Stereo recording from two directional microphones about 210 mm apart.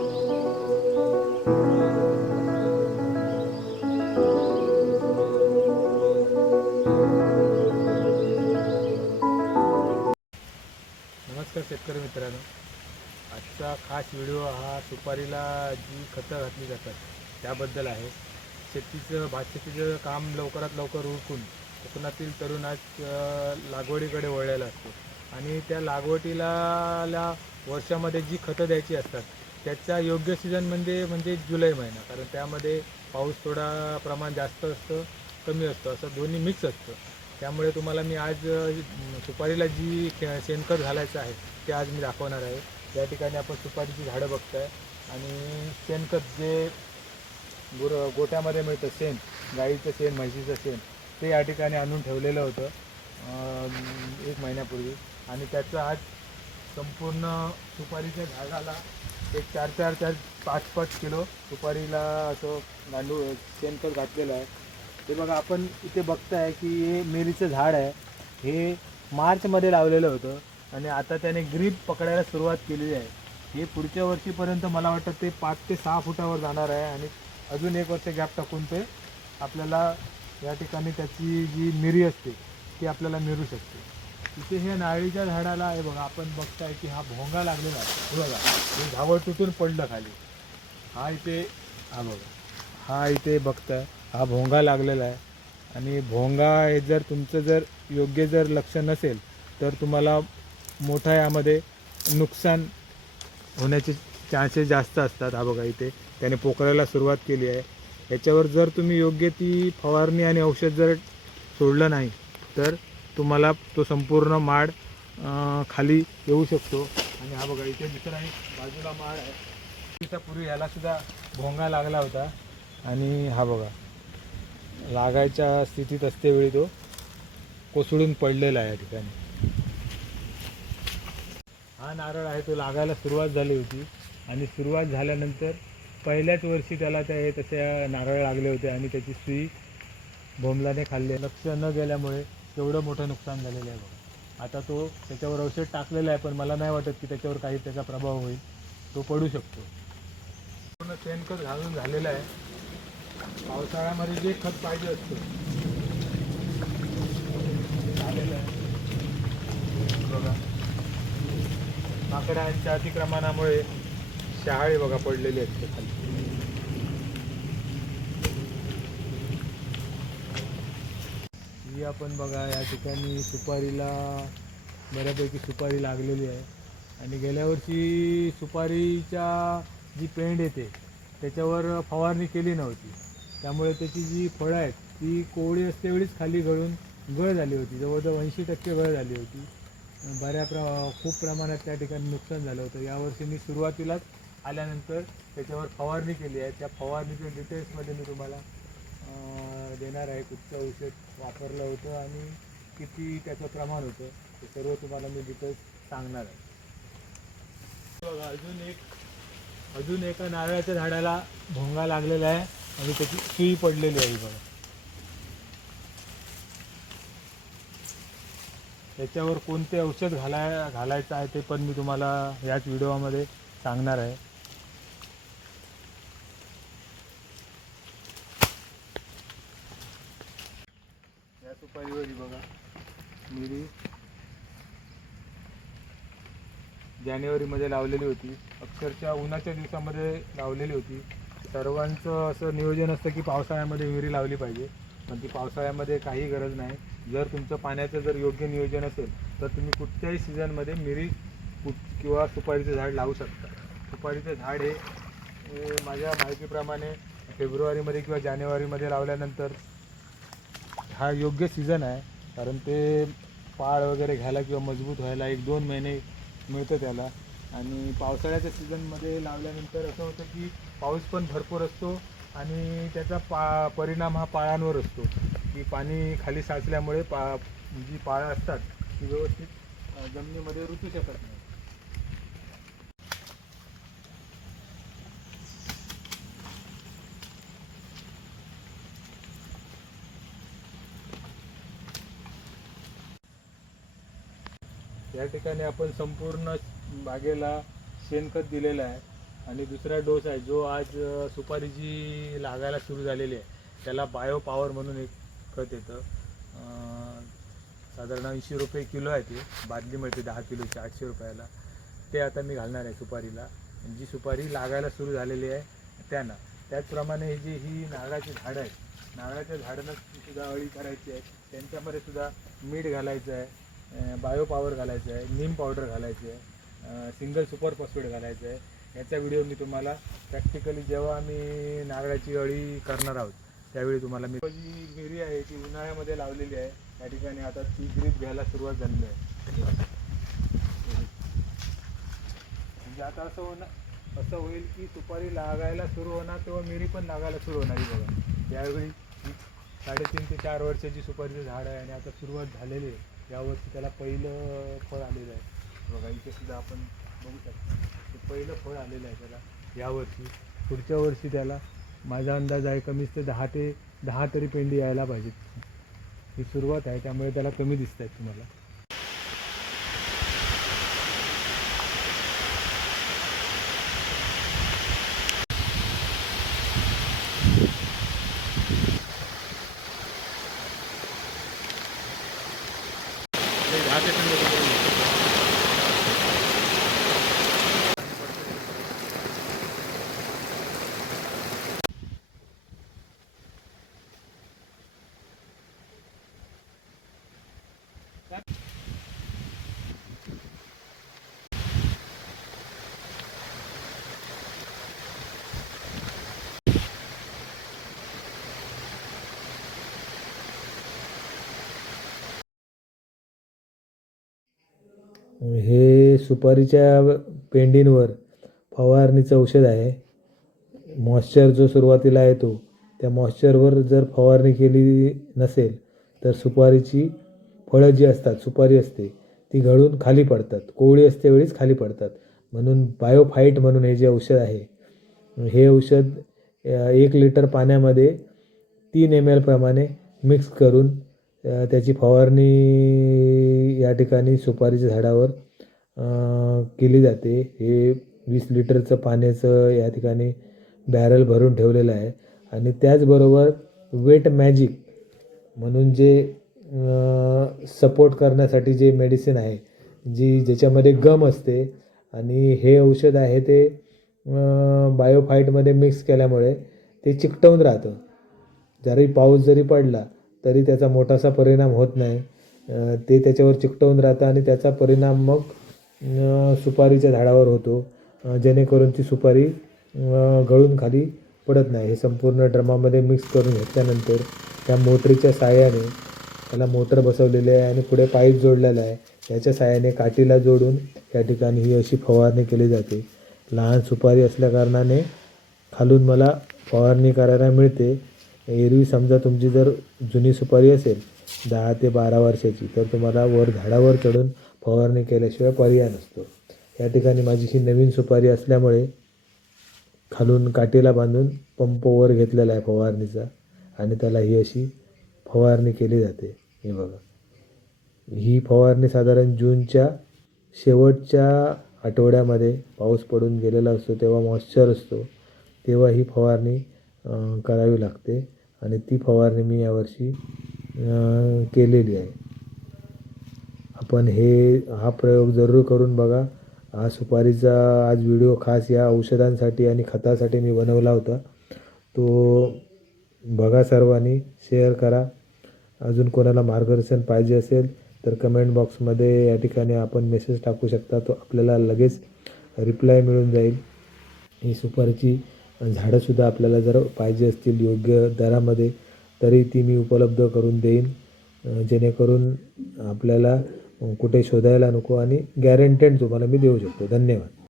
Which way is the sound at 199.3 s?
35° left (ahead or behind).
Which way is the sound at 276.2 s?
10° right (ahead or behind).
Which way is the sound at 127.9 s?
35° right (ahead or behind).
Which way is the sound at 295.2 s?
20° right (ahead or behind).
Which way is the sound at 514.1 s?
10° left (ahead or behind).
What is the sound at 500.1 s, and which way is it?
Speech, 20° left (ahead or behind).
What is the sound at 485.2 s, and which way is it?
A man's voice, 20° left (ahead or behind).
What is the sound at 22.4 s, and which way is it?
Speech, 5° right (ahead or behind).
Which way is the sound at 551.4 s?
15° left (ahead or behind).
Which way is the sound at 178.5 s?
25° left (ahead or behind).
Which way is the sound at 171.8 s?
5° left (ahead or behind).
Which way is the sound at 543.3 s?
15° left (ahead or behind).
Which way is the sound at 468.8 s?
20° left (ahead or behind).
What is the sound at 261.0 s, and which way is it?
Speech, 5° right (ahead or behind).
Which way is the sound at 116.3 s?
20° left (ahead or behind).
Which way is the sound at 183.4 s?
30° left (ahead or behind).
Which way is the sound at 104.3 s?
10° left (ahead or behind).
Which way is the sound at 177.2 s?
45° left (ahead or behind).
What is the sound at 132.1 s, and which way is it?
Speech, 15° left (ahead or behind).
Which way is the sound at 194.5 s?
5° left (ahead or behind).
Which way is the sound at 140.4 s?
25° left (ahead or behind).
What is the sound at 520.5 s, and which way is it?
Speech, 15° left (ahead or behind).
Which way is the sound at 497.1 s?
15° left (ahead or behind).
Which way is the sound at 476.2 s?
30° left (ahead or behind).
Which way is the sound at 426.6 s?
10° left (ahead or behind).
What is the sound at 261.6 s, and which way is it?
Speech, 15° left (ahead or behind).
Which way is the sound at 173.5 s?
30° left (ahead or behind).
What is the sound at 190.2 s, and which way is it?
Speech, 45° left (ahead or behind).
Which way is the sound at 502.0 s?
30° left (ahead or behind).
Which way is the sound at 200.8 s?
45° left (ahead or behind).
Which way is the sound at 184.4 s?
40° left (ahead or behind).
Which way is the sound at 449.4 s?
15° left (ahead or behind).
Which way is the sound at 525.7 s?
15° left (ahead or behind).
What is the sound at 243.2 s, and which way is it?
Speech, 10° left (ahead or behind).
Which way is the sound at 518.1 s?
10° left (ahead or behind).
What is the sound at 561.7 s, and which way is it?
Speech, 15° left (ahead or behind).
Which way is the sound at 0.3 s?
Centre (ahead or behind).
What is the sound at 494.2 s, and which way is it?
Speech, 25° left (ahead or behind).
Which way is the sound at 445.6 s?
15° left (ahead or behind).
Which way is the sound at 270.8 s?
5° right (ahead or behind).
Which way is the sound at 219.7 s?
5° left (ahead or behind).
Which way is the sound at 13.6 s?
10° right (ahead or behind).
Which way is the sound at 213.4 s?
25° left (ahead or behind).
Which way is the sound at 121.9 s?
25° right (ahead or behind).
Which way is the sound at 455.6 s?
25° left (ahead or behind).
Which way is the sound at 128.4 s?
25° right (ahead or behind).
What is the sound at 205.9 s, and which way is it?
Speech, 20° left (ahead or behind).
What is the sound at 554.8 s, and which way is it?
Speech, 15° left (ahead or behind).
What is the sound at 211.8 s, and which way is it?
Speech, 15° left (ahead or behind).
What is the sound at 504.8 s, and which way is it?
Speech, 15° left (ahead or behind).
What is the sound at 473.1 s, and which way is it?
Speech, 20° left (ahead or behind).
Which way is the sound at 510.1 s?
15° left (ahead or behind).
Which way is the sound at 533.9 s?
15° left (ahead or behind).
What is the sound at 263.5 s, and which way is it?
Speech, 25° left (ahead or behind).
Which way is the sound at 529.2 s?
15° left (ahead or behind).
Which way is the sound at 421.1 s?
10° left (ahead or behind).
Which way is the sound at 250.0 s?
Centre (ahead or behind).